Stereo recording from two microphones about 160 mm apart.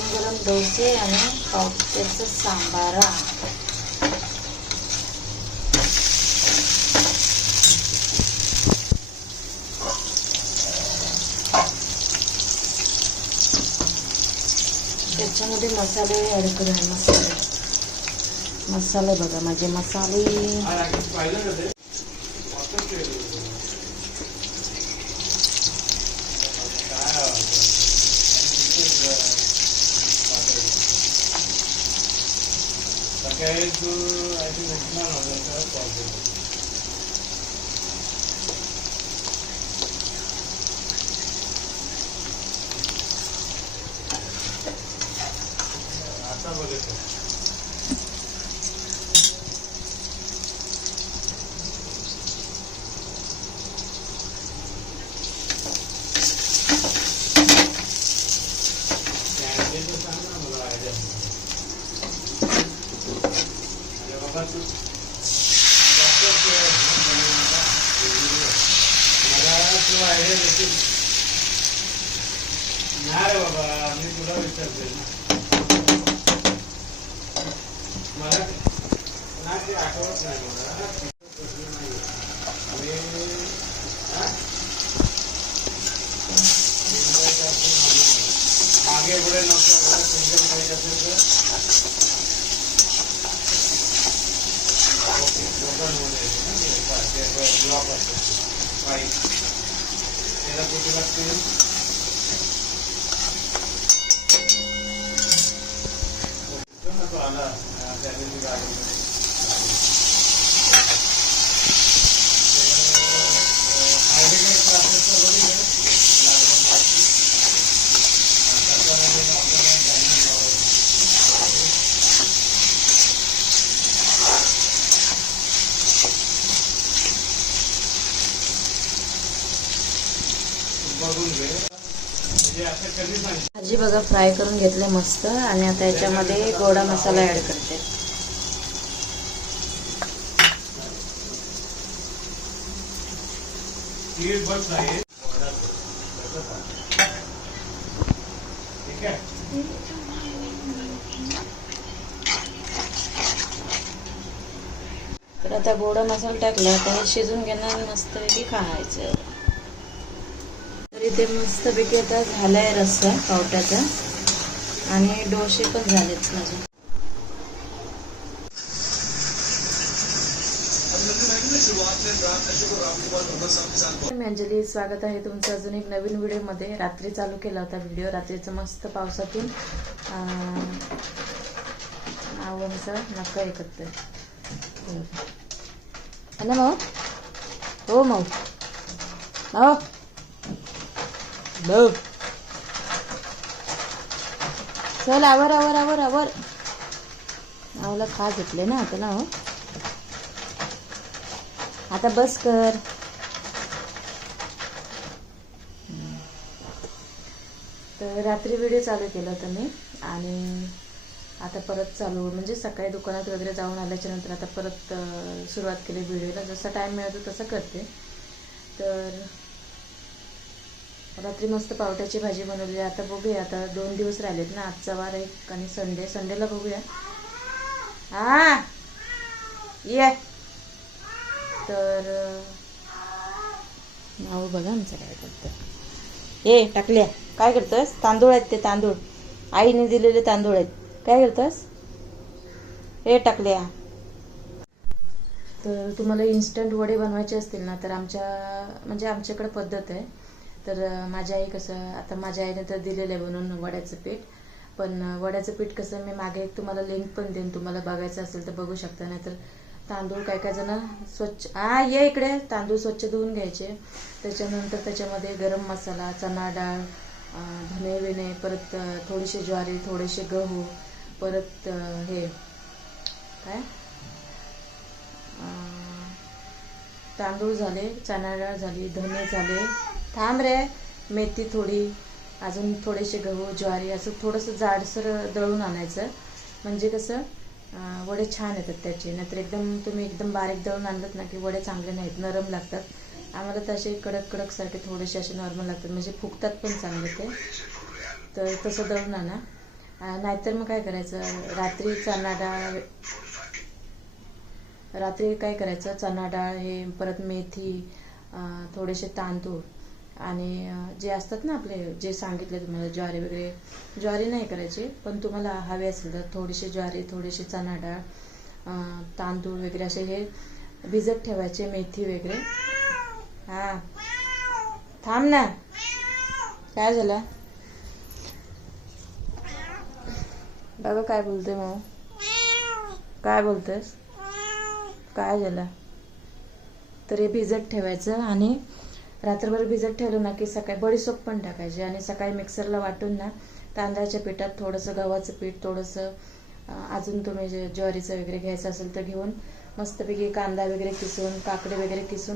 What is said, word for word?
गरम दोसे आणि पावट्याचा सांबारा. त्याच्यामध्ये मसाले ॲड करूया. मसाले मसाले बघा माझे मसाले. नाही बाबा मी तुला विचारते ना. मला ना ते आठवत नाही. मला प्रश्न नाही. मागे पुढे नको सिंगल पाहिजे असेल तर ओके लोकल मध्ये ब्लॉक असतो पाईप त्याला कुठे लागते. आला त्याने गाडी हायवे क्लासेसचा बरी बघून घे. भाजी बघा फ्राय करून घेतले मस्त. आणि आता याच्यामध्ये गोडा मसाला ऍड करते. तर आता गोडा मसाला टाकला तर हे शिजून घेणार मस्तपैकी खायचं. इथे मस्तपैकी आता झालाय रस्सा पावट्याचा. आणि डोसे पण झालेच माझे. मी अंजली, स्वागत आहे तुमचं अजून एक नवीन व्हिडिओमध्ये. रात्री चालू केला होता व्हिडिओ. रात्रीचं मस्त पावसातून आवडचं नका हे करते. എന്താ മോ ഓ മോ മോ ബോ चल आवर आवर आवर आवर नावला खा घेतले ना आता ना हो आता बस कर तर रात्री व्हिडिओ चालू केला होता मी आणि आता परत चालू म्हणजे सकाळी दुकानात वगैरे जाऊन आल्याच्या नंतर आता परत सुरुवात केली व्हिडिओला जसा टाइम मिळतो तसं करते तर रात्री मस्त पावट्याची भाजी बनवली आता बघूया आता दोन दिवस राहिलेत ना आजचा वार एक आणि संडे संडेला बघूया हा ये तर नाव बघा आमचं काय करतं ए टाकल्या काय करतोस तांदूळ आहेत ते तांदूळ आईने दिलेले तांदूळ आहेत काय करतोस ए टाकल्या तर तुम्हाला इन्स्टंट वडे बनवायचे असतील ना तर आमच्या म्हणजे आमच्याकडे पद्धत आहे तर माझ्या आई कसं आता माझ्या आईने तर दिलेलं आहे बनवून वड्याचं पीठ पण वड्याचं पीठ कसं मी मागे एक तुम्हाला लिंक पण देईन तुम्हाला बघायचं असेल तर बघू शकता नाही तर तांदूळ काय काय जण स्वच्छ हा ये इकडे तांदूळ स्वच्छ धुवून घ्यायचे त्याच्यानंतर त्याच्यामध्ये गरम मसाला चणा डाळ धने विणे परत थोडीशी ज्वारी थोडेसे गहू परत हे काय तांदूळ झाले चणा डाळ झाली धने झाले थांब रे मेथी थोडी अजून थोडेसे गहू ज्वारी असं थोडंसं जाडसर दळून आणायचं म्हणजे कसं वडे छान येतात त्याचे नाहीतर एकदम तुम्ही एकदम बारीक दळून आणलात ना की वडे चांगले नाहीत नरम लागतात आम्हाला तसे कडक कडक सारखे थोडेसे असे नॉर्मल लागतात म्हणजे फुगतात पण चांगले ते तर तसं दळून आणा नाहीतर मग काय करायचं रात्री चणा डाळ रात्री काय करायचं चणा डाळ हे परत मेथी थोडेसे तांदूळ आणि जे असतात ना आपले जे सांगितले तुम्हाला ज्वारी वगैरे ज्वारी नाही करायची पण तुम्हाला हवे असेल तर थोडीशी ज्वारी थोडीशी चणा डाळ तांदूळ वगैरे असे हे भिजत ठेवायचे मेथी वगैरे हा थांब ना काय झालं बाबा काय बोलते मग काय बोलतेस काय झालं तर हे भिजत ठेवायचं आणि रात्रभर भिजत ठेवलं ना की सकाळी बडीशेप पण टाकायची आणि सकाळी मिक्सरला वाटून ना तांदळाच्या पिठात थोडंसं गव्हाचं पीठ थोडंसं अजून तुम्ही जे ज्वारीचं वगैरे घ्यायचं असेल तर घेऊन मस्तपैकी कांदा वगैरे किसून काकडे वगैरे किसून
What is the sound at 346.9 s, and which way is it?
A woman's voice, 15° right (ahead or behind).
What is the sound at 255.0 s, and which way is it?
A woman's voice, 15° right (ahead or behind).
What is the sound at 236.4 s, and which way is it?
A woman's voice, 35° right (ahead or behind).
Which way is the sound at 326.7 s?
25° right (ahead or behind).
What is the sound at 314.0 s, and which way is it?
A woman's voice, 20° right (ahead or behind).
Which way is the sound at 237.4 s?
Centre (ahead or behind).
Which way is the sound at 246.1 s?
20° right (ahead or behind).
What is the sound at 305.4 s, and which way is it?
A woman's voice, 20° right (ahead or behind).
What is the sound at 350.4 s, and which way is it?
A woman's voice, 15° right (ahead or behind).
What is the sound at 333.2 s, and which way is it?
A woman's voice, 15° right (ahead or behind).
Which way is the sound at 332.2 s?
30° right (ahead or behind).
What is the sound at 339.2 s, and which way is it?
A woman's voice, 15° right (ahead or behind).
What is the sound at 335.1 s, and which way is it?
A woman's voice, 15° right (ahead or behind).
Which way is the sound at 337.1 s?
15° right (ahead or behind).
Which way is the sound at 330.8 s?
5° right (ahead or behind).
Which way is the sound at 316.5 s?
20° right (ahead or behind).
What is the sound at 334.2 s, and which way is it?
Cat, 30° right (ahead or behind).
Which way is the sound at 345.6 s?
5° right (ahead or behind).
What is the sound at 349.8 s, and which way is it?
A woman's voice, centre (ahead or behind).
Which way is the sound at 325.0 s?
15° right (ahead or behind).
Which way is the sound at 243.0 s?
10° right (ahead or behind).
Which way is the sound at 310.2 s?
15° right (ahead or behind).